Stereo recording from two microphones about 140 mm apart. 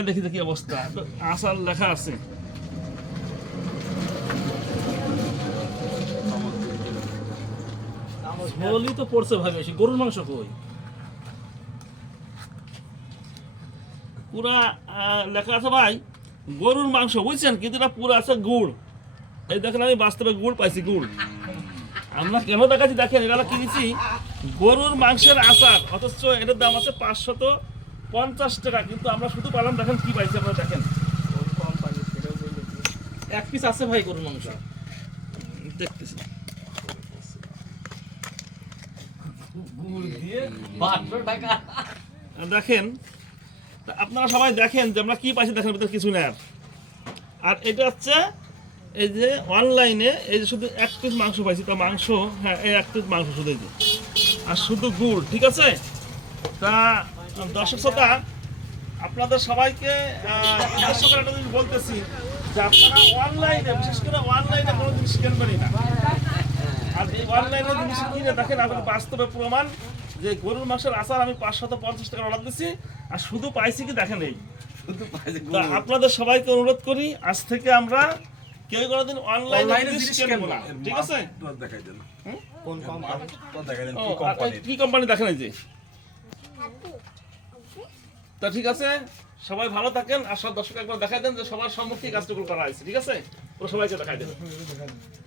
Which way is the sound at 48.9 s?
90° right.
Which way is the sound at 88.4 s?
30° right (ahead or behind).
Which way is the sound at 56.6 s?
30° right (ahead or behind).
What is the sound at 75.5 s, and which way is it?
Speech, 55° right (ahead or behind).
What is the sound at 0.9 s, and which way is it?
A man's voice, 70° right (ahead or behind).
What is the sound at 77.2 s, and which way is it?
Speech, 30° right (ahead or behind).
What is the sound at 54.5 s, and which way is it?
Speech, 40° right (ahead or behind).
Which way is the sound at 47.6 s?
45° right (ahead or behind).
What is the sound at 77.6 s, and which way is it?
Speech, 15° right (ahead or behind).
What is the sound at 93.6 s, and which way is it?
Speech, 35° right (ahead or behind).